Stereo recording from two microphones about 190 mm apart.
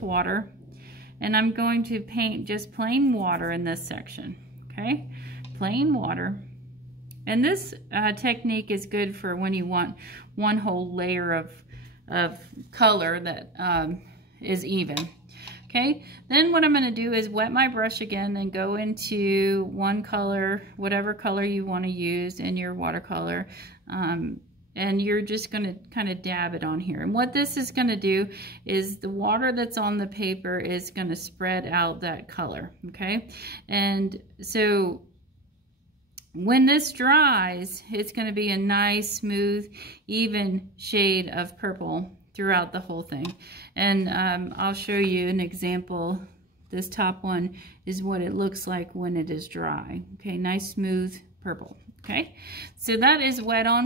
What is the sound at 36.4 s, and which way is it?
A woman's voice, 55° right (ahead or behind).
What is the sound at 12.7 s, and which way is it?
A woman's voice, 60° right (ahead or behind).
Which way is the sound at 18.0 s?
55° right (ahead or behind).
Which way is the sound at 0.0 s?
55° right (ahead or behind).